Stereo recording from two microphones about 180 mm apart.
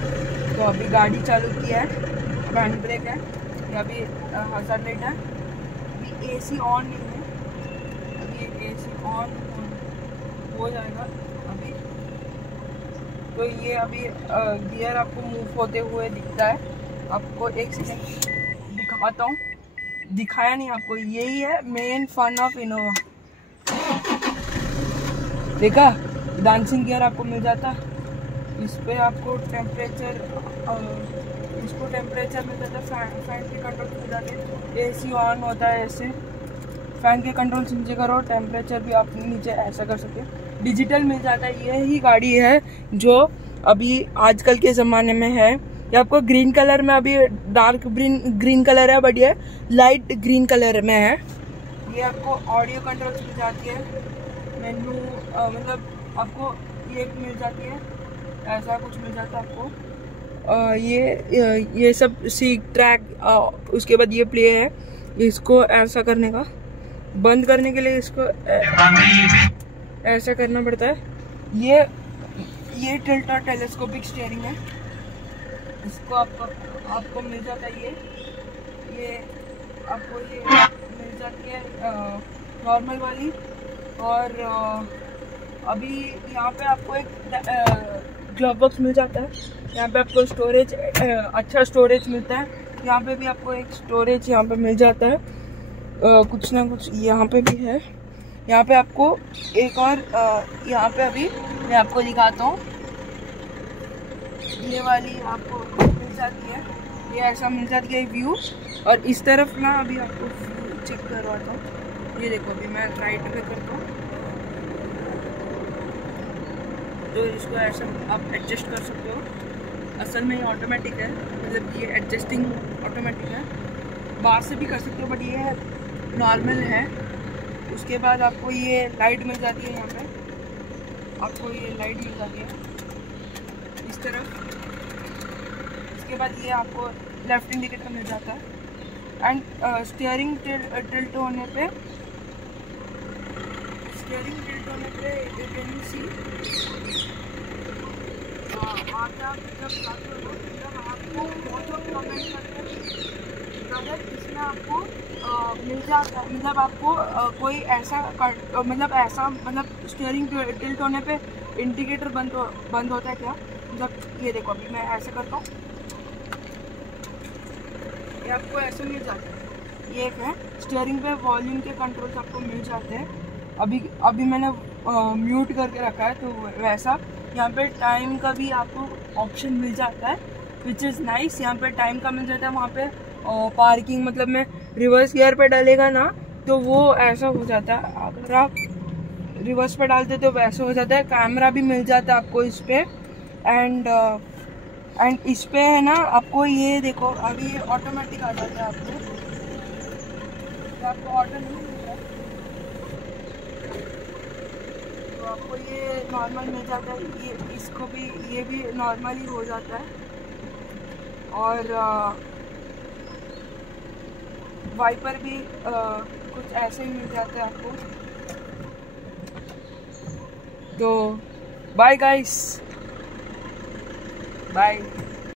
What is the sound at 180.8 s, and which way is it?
A woman's voice, 25° right (ahead or behind).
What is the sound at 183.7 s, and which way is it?
Speech, 35° right (ahead or behind).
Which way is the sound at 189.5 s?
50° right (ahead or behind).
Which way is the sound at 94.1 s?
85° right.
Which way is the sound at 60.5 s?
60° right (ahead or behind).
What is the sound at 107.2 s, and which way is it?
Speech, 40° right (ahead or behind).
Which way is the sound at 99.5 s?
40° right (ahead or behind).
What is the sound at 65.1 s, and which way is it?
Speech, 70° right (ahead or behind).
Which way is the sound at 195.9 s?
40° right (ahead or behind).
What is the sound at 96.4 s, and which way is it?
Speech, 75° right (ahead or behind).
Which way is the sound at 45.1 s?
15° right (ahead or behind).